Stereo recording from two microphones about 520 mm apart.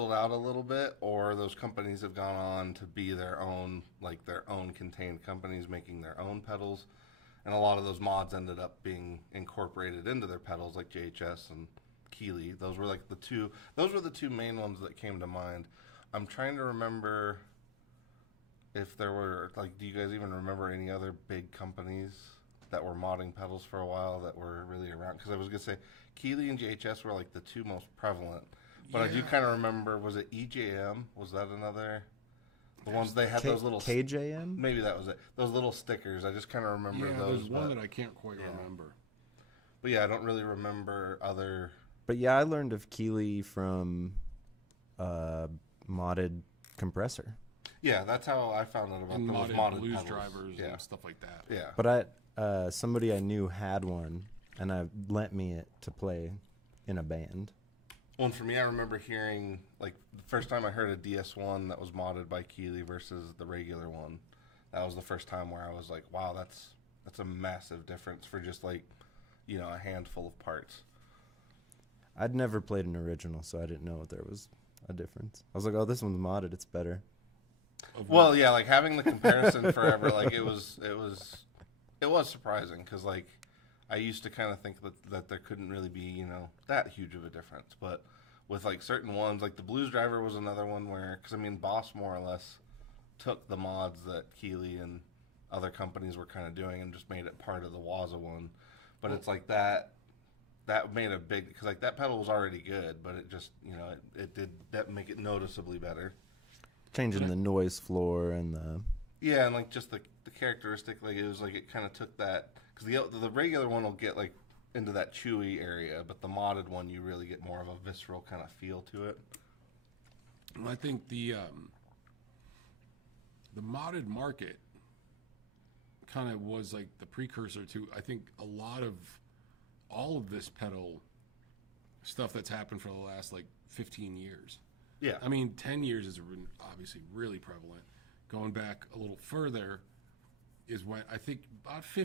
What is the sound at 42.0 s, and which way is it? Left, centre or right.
Speech, centre.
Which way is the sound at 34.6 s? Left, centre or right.
Left.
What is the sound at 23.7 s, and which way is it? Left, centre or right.
Speech, left.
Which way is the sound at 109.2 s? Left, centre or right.
Left.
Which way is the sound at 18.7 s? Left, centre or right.
Left.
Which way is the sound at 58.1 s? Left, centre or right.
Left.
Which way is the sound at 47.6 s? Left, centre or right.
Left.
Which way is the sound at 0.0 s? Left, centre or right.
Left.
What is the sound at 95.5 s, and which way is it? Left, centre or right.
Speech, left.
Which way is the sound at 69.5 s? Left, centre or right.
Left.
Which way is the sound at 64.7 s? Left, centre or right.
Left.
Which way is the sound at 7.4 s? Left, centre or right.
Left.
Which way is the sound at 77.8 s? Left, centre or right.
Left.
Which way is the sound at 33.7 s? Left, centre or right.
Centre.